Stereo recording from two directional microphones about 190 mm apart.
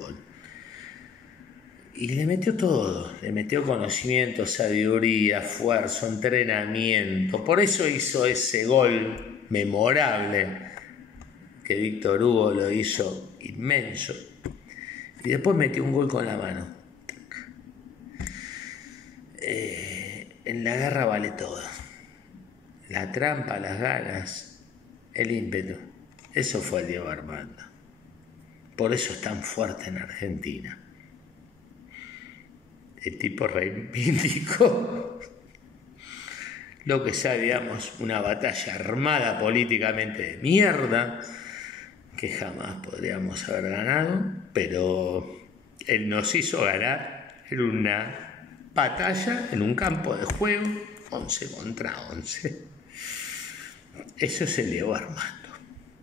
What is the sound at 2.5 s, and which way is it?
Speech, 25° right (ahead or behind).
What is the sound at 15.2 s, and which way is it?
Speech, 20° right (ahead or behind).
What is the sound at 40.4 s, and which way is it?
A man's voice, 25° right (ahead or behind).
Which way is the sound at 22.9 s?
20° right (ahead or behind).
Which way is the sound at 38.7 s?
25° right (ahead or behind).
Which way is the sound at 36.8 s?
20° right (ahead or behind).